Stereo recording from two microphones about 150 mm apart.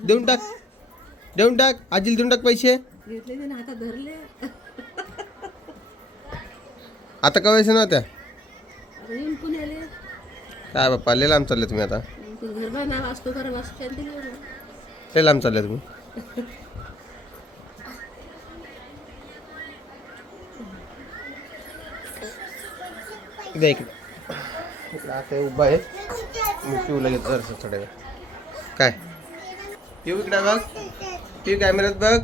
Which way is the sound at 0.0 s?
55° left (ahead or behind).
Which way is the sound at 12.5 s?
20° left (ahead or behind).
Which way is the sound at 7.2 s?
30° left (ahead or behind).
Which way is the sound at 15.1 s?
40° left (ahead or behind).